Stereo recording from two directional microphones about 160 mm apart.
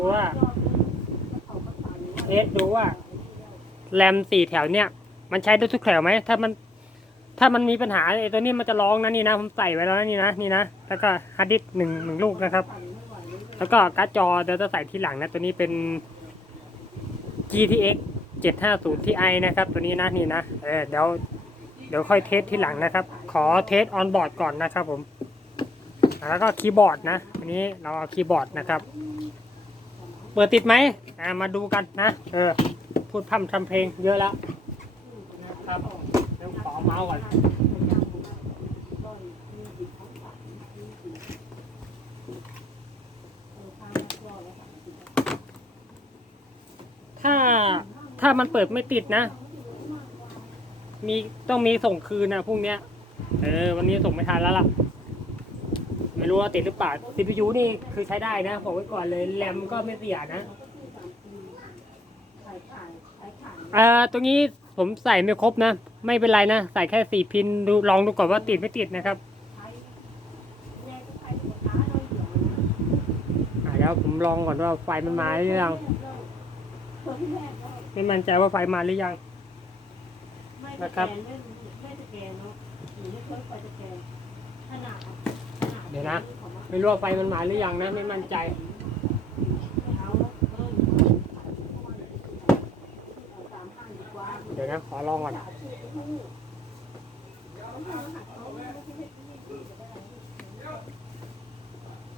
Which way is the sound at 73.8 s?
15° right (ahead or behind).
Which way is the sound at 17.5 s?
10° left (ahead or behind).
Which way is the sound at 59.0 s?
20° left (ahead or behind).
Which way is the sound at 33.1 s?
5° right (ahead or behind).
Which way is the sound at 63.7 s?
15° right (ahead or behind).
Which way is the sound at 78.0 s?
40° left (ahead or behind).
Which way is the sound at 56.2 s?
5° right (ahead or behind).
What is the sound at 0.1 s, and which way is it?
Speech, 15° right (ahead or behind).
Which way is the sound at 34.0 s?
20° right (ahead or behind).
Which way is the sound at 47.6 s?
30° right (ahead or behind).